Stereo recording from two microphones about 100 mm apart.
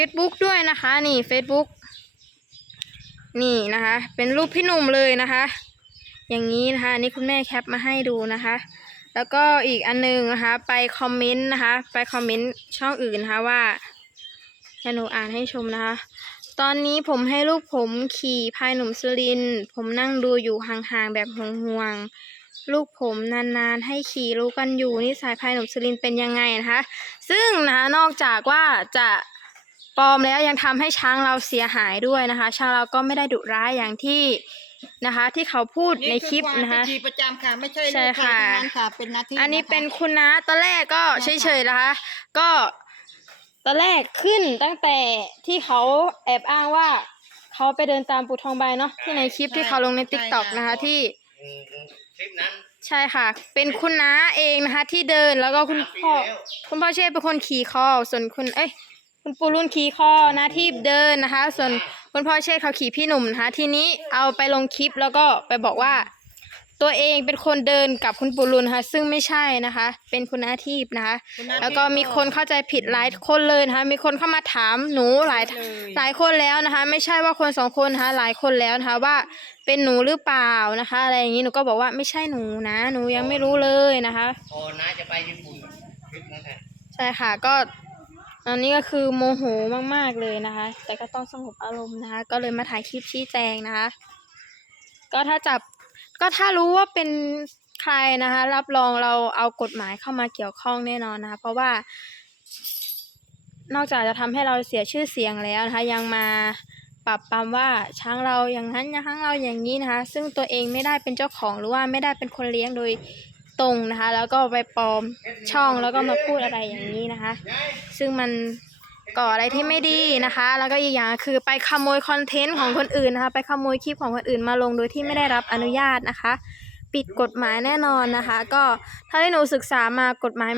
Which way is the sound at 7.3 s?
25° left (ahead or behind).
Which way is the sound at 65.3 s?
55° left (ahead or behind).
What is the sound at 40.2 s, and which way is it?
Speech, 40° left (ahead or behind).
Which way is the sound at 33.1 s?
40° left (ahead or behind).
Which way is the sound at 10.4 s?
30° left (ahead or behind).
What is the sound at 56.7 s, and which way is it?
Speech, 55° left (ahead or behind).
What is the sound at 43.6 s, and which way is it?
Speech, 90° left.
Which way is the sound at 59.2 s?
90° left.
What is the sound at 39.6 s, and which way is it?
Speech, 80° left.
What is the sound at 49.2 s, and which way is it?
Speech, 30° left (ahead or behind).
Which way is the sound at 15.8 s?
20° left (ahead or behind).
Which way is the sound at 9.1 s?
40° left (ahead or behind).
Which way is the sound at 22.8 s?
5° left (ahead or behind).